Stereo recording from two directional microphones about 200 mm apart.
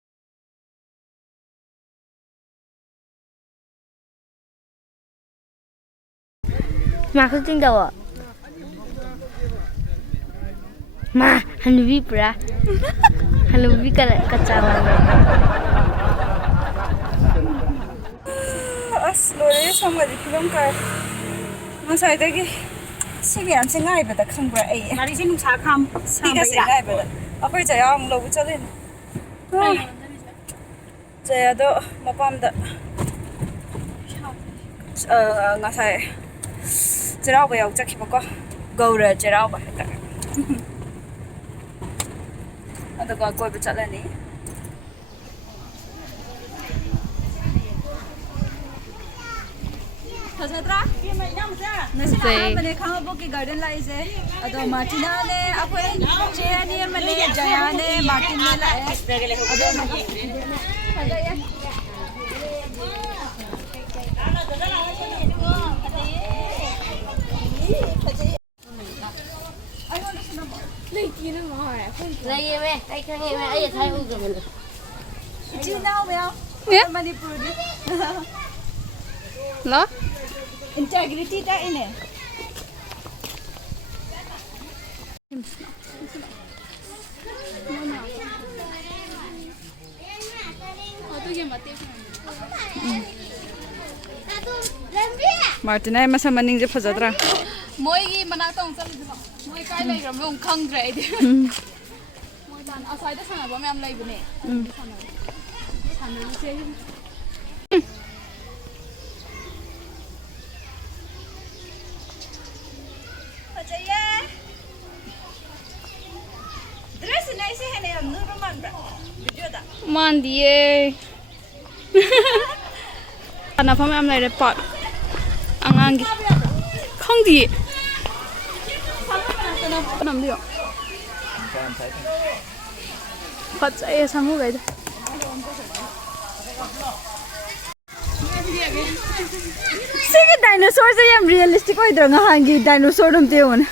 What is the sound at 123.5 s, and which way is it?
Speech, 5° left (ahead or behind).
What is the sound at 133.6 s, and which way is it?
Speech, 15° left (ahead or behind).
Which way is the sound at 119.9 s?
Centre (ahead or behind).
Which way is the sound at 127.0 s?
5° left (ahead or behind).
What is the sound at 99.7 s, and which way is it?
A woman's voice, 10° right (ahead or behind).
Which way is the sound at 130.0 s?
Centre (ahead or behind).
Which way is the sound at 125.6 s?
5° left (ahead or behind).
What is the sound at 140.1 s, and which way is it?
Speech, 10° left (ahead or behind).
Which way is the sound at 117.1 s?
Centre (ahead or behind).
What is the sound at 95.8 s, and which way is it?
Speech, 10° left (ahead or behind).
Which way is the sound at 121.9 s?
Centre (ahead or behind).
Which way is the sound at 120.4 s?
5° left (ahead or behind).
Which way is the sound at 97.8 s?
5° right (ahead or behind).